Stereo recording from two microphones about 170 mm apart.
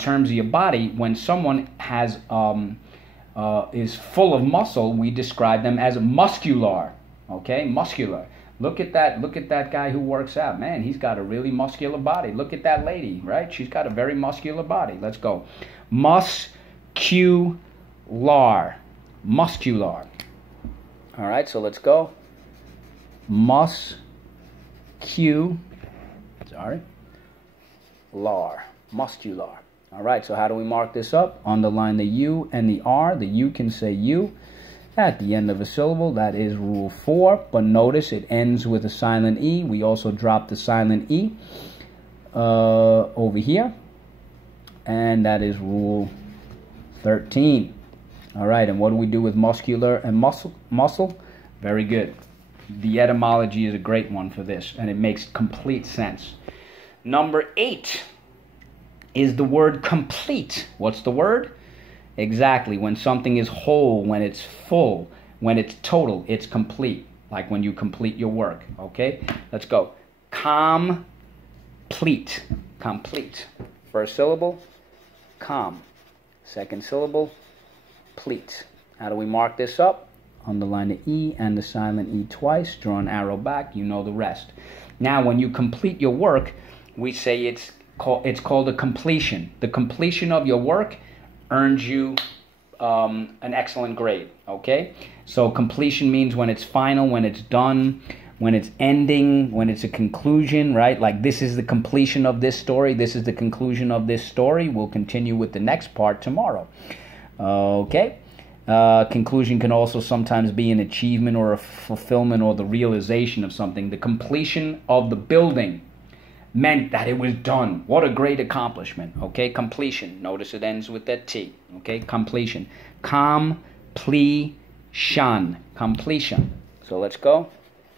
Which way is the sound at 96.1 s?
5° right (ahead or behind).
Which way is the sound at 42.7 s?
30° left (ahead or behind).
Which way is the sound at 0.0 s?
10° right (ahead or behind).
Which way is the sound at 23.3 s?
25° left (ahead or behind).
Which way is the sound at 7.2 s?
10° right (ahead or behind).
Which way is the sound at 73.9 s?
15° left (ahead or behind).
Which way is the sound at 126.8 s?
10° left (ahead or behind).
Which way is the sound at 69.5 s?
Centre (ahead or behind).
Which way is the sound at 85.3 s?
10° right (ahead or behind).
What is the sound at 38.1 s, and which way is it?
Speech, 20° left (ahead or behind).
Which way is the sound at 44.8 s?
25° left (ahead or behind).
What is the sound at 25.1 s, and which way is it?
Speech, 10° left (ahead or behind).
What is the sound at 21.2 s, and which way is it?
Speech, 20° left (ahead or behind).